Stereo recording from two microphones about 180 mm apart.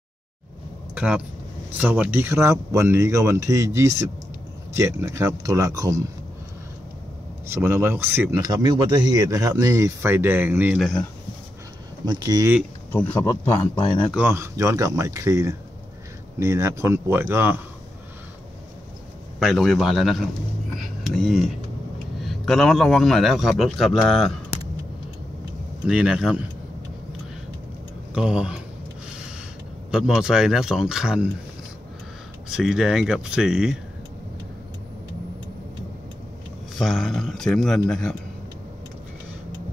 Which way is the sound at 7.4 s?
15° right (ahead or behind).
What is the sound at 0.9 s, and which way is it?
A man's voice, 5° right (ahead or behind).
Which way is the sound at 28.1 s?
5° right (ahead or behind).